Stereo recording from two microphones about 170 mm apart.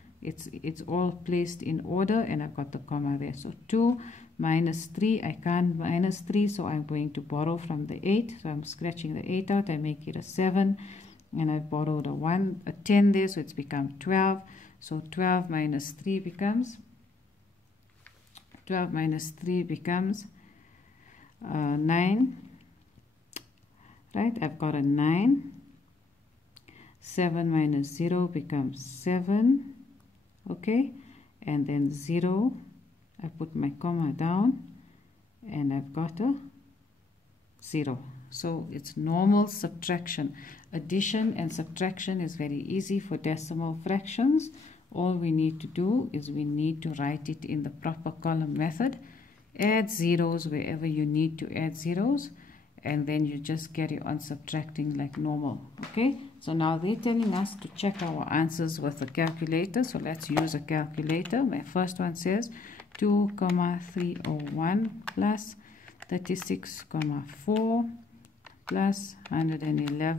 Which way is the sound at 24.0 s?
40° left (ahead or behind).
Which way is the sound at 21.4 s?
50° left (ahead or behind).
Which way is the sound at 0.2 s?
50° left (ahead or behind).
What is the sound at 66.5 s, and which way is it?
A woman's voice, 50° left (ahead or behind).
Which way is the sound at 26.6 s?
40° left (ahead or behind).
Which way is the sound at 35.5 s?
40° left (ahead or behind).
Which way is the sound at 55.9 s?
35° left (ahead or behind).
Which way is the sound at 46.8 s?
50° left (ahead or behind).